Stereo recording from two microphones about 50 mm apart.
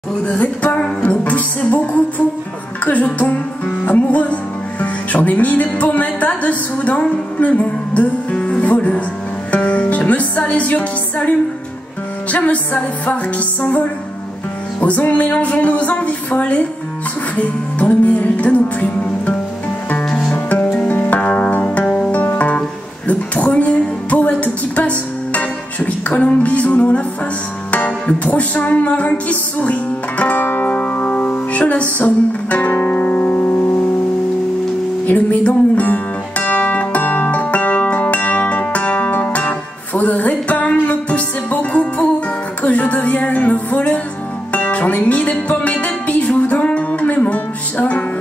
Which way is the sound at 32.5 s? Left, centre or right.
Left.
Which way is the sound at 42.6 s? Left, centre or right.
Left.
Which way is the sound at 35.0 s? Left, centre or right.
Left.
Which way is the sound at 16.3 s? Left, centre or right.
Left.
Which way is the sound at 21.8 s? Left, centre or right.
Centre.